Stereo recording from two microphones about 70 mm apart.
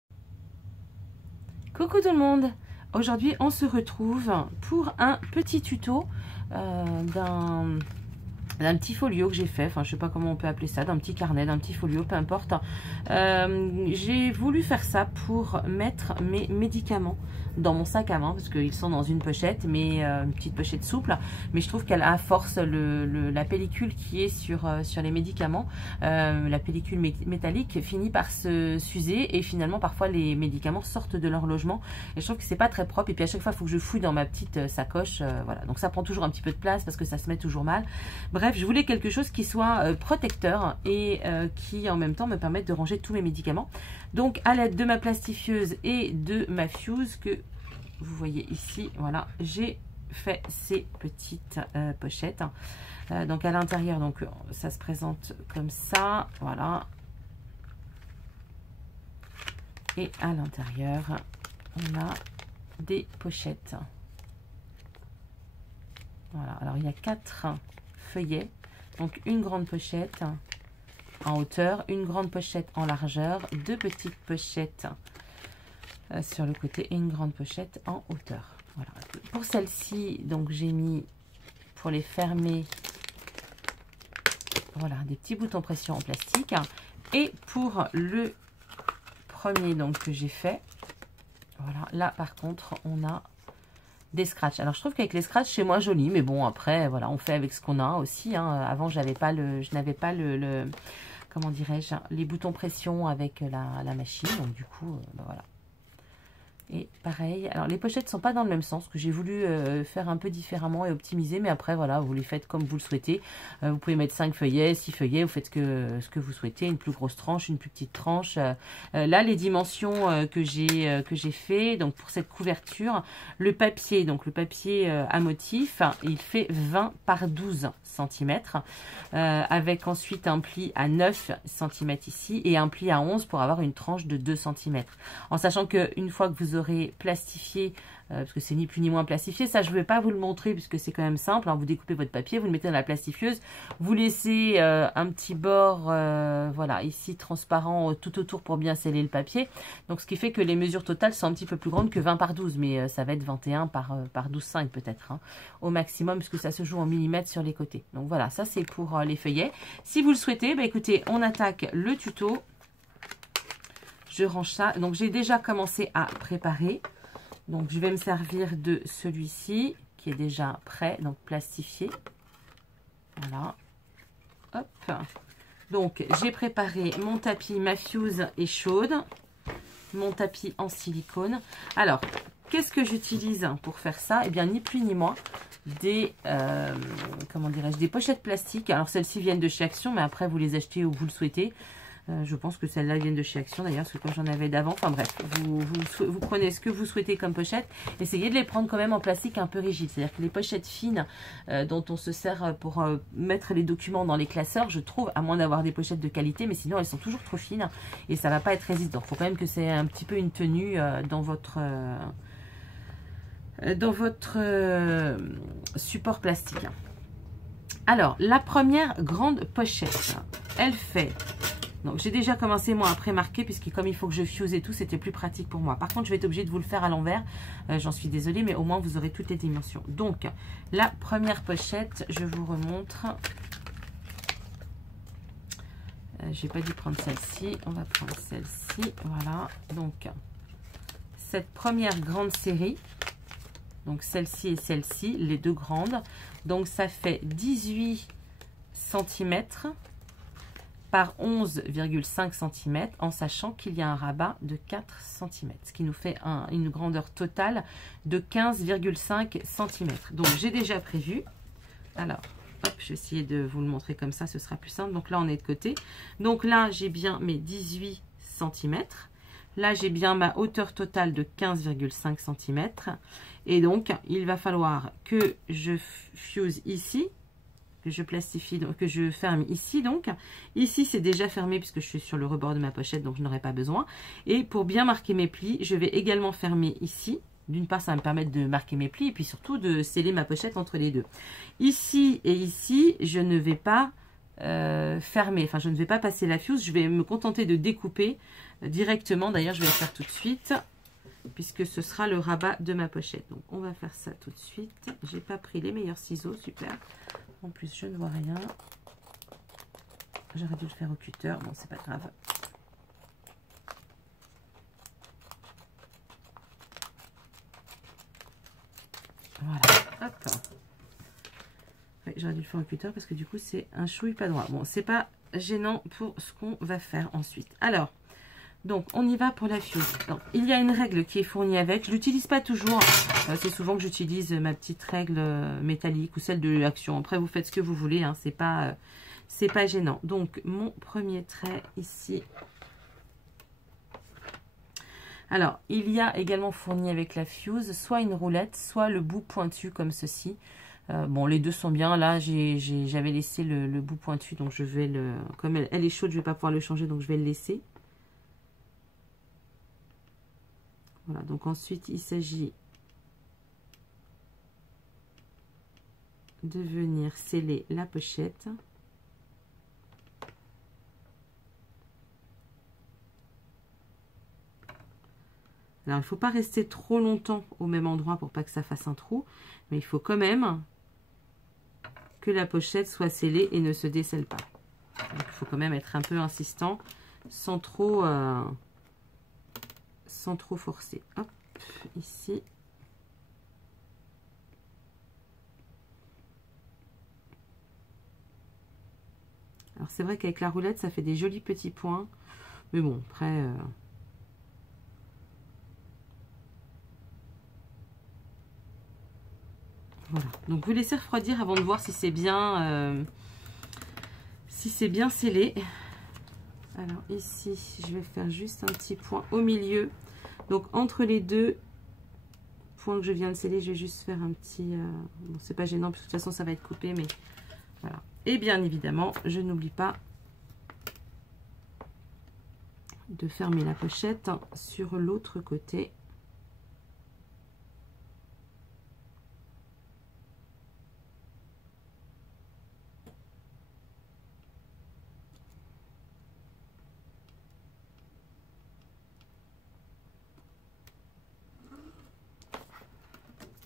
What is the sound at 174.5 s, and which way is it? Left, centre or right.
Speech, centre.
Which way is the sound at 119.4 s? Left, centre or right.
Centre.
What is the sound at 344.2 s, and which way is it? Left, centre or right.
Speech, right.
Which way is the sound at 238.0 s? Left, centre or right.
Right.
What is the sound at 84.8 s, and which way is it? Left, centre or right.
Speech, centre.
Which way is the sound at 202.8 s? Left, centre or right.
Right.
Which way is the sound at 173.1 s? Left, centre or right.
Right.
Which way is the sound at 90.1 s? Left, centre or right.
Right.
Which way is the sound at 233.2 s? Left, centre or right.
Centre.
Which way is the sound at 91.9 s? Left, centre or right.
Centre.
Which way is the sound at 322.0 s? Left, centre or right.
Right.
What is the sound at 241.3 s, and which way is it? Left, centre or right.
Speech, right.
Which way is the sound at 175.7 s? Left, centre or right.
Right.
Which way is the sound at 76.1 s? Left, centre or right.
Centre.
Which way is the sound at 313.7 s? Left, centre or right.
Right.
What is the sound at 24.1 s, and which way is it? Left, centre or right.
Speech, centre.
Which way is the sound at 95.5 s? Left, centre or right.
Right.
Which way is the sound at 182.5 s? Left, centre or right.
Right.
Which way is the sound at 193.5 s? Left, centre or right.
Centre.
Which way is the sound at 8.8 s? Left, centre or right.
Right.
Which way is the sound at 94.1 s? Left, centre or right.
Right.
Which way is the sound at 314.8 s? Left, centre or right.
Right.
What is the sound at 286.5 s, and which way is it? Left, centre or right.
Speech, right.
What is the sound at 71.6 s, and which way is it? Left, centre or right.
Speech, right.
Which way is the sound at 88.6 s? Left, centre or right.
Right.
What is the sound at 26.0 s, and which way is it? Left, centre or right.
Speech, right.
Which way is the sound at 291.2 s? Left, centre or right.
Right.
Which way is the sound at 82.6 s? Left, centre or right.
Centre.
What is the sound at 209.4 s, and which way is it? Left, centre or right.
Speech, right.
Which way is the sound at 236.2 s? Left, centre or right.
Right.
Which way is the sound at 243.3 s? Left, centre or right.
Right.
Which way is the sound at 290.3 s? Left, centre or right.
Right.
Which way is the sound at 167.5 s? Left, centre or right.
Right.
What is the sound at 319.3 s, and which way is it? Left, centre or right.
Cutlery, right.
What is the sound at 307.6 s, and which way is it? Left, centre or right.
Speech, right.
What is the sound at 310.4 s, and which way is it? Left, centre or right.
Speech, right.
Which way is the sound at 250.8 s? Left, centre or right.
Right.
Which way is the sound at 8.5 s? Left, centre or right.
Right.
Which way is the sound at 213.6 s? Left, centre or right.
Right.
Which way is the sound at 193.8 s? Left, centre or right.
Right.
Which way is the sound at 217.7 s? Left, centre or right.
Right.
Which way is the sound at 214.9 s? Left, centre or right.
Right.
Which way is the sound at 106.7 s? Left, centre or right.
Right.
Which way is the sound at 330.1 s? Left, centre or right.
Centre.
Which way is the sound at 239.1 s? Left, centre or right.
Right.